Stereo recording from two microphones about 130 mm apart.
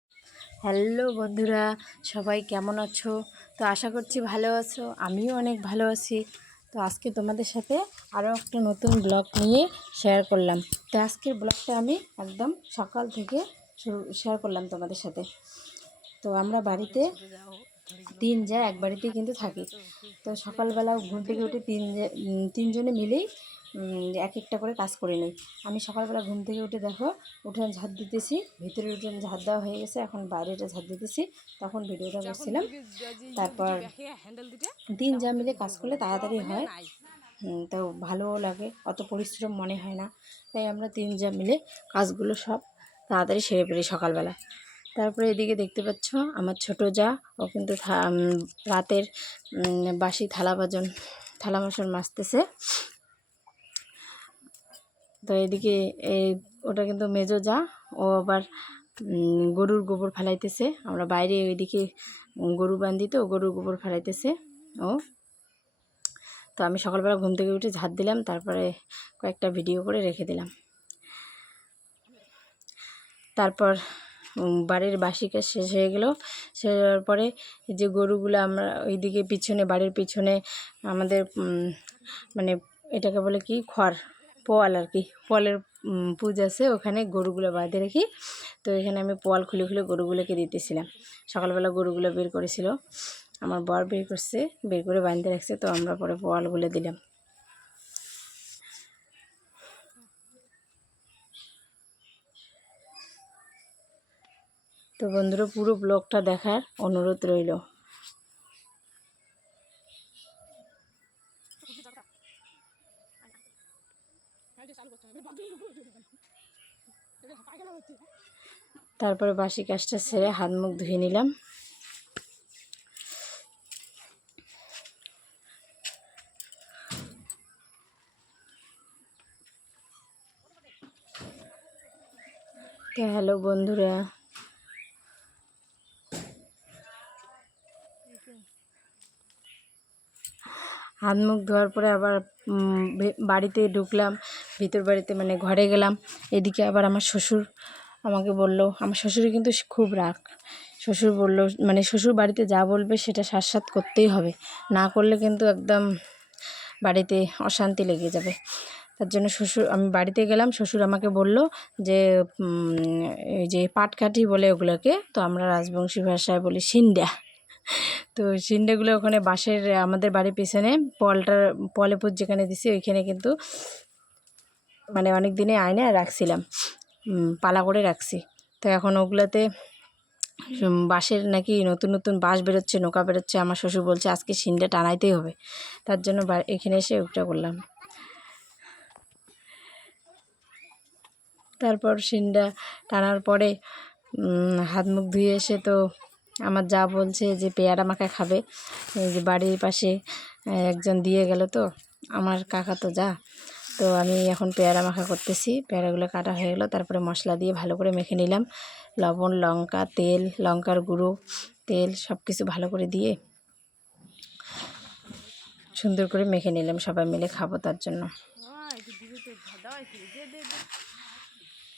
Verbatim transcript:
Hello বন্ধুরা, সবাই কেমন আছো? তো আশা করছি ভালো আছো, আমিও অনেক ভালো আছি। তো আজকে তোমাদের সাথে আরও একটা নতুন ব্লগ নিয়ে শেয়ার করলাম। তো আজকের ব্লগটা আমি একদম সকাল থেকে শুরু শেয়ার করলাম তোমাদের সাথে। তো আমরা বাড়িতে তিন যা এক বাড়িতেই কিন্তু থাকি। তো সকালবেলা ঘুম থেকে উঠে তিন তিনজনে মিলেই এক একটা করে কাজ করে নিই। আমি সকালবেলা ঘুম থেকে উঠে দেখো উঠোন ঝাড় দিতেছি, ভিতরের উঠোন ঝাড় দেওয়া হয়ে গেছে, এখন বাইরেটা ঝাড় দিতেছি, তখন ভিডিওটা করছিলাম। তারপর তিন যা মিলে কাজ করলে তাড়াতাড়ি হয়, তো ভালোও লাগে, অত পরিশ্রম মনে হয় না। তাই আমরা তিন যা মিলে কাজগুলো সব তাড়াতাড়ি সেরে ফেলি সকালবেলা। তারপরে এদিকে দেখতে পাচ্ছ আমার ছোট যা, ও কিন্তু রাতের বাসি থালা বাজন থালা বাসন মাজতেছে। তো এদিকে এই ওটা কিন্তু মেজো যা, ও আবার গরুর গোবর ফেলাইতেছে। আমরা বাইরে ওইদিকে গরু বান্ধি, তো গরুর গোবর ফেলাইতেছে ও। তো আমি সকালবেলা ঘুম থেকে উঠে ঝাড় দিলাম, তারপরে কয়েকটা ভিডিও করে রেখে দিলাম। তারপর বাড়ির বাসি কাজ শেষ হয়ে গেল। শেষ হওয়ার পরে যে গরুগুলো আমরা ওইদিকে পিছনে বাড়ির পিছনে আমাদের মানে এটাকে বলে কি খড় পোয়াল আর কি, পোয়ালের পূজা আছে, ওখানে গরুগুলো বাঁধে রাখি। তো এখানে আমি পোয়াল খুলে খুলে গরুগুলোকে দিতেছিলাম। সকালবেলা গরুগুলো বের করেছিল, আমার বর বের করছে, বের করে বাঁধতে রাখছে, তো আমরা পরে পোয়ালগুলো দিলাম। তো বন্ধুরা, পুরো ব্লগটা দেখার অনুরোধ রইল। তারপরে বাসি কাজটা সেরে হাত মুখ ধুয়ে নিলাম। তো হ্যালো বন্ধুরা, হাত মুখ ধোয়ার পরে আবার বাড়িতে ঢুকলাম, ভিতর বাড়িতে মানে ঘরে গেলাম। এদিকে আবার আমার শ্বশুর আমাকে বলল, আমার শ্বশুরে কিন্তু খুব রাগ। শ্বশুর বলল, মানে শ্বশুর বাড়িতে যা বলবে সেটা সাথ করতেই হবে, না করলে কিন্তু একদম বাড়িতে অশান্তি লেগে যাবে। তার জন্য শ্বশুর আমি বাড়িতে গেলাম, শ্বশুর আমাকে বলল যে এই যে পাটকাঠি বলে ওগুলোকে, তো আমরা রাজবংশী ভাষায় বলি সিন্ডা। তো সিন্ডাগুলো ওখানে বাঁশের আমাদের বাড়ির পেছনে পলটার পলেপুর যেখানে দিছি ওইখানে কিন্তু মানে অনেক দিনে আয়না রাখছিলাম, পালা করে রাখছি। তো এখন ওগুলোতে বাঁশের নাকি নতুন নতুন বাঁশ বেরোচ্ছে, নৌকা বেরোচ্ছে। আমার শ্বশুর বলছে আজকে সিন্ডা টানাইতেই হবে, তার জন্য এখানে এসে ওটা করলাম। তারপর সিন্ডা টানার পরে হাত মুখ ধুয়ে এসে তো আমার যা বলছে যে পেয়ারা মাখা খাবে, এই যে বাড়ির পাশে একজন দিয়ে গেল, তো আমার কাকা তো যা, তো আমি এখন পেয়ারা মাখা করতেছি। পেয়ারাগুলো কাটা হয়ে গেলো, তারপরে মশলা দিয়ে ভালো করে মেখে নিলাম। লবণ, লঙ্কা, তেল, লঙ্কার গুঁড়ো, তেল সব কিছু ভালো করে দিয়ে সুন্দর করে মেখে নিলাম, সবাই মিলে খাবো তার জন্য।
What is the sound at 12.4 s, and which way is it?
Speech, 30° right (ahead or behind).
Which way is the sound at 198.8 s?
25° left (ahead or behind).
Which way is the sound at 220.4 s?
90° left.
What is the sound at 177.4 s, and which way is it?
Speech, centre (ahead or behind).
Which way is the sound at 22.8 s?
30° right (ahead or behind).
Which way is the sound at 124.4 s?
25° left (ahead or behind).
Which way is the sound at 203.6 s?
20° left (ahead or behind).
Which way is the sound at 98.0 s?
15° left (ahead or behind).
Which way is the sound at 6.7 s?
25° right (ahead or behind).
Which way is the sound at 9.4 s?
50° right (ahead or behind).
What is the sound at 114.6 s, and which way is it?
Speech, 45° right (ahead or behind).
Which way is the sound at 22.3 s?
35° right (ahead or behind).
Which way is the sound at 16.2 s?
50° right (ahead or behind).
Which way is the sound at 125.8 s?
90° left.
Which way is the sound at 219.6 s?
15° right (ahead or behind).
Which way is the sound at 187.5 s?
5° left (ahead or behind).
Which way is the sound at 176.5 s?
5° right (ahead or behind).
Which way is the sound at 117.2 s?
35° right (ahead or behind).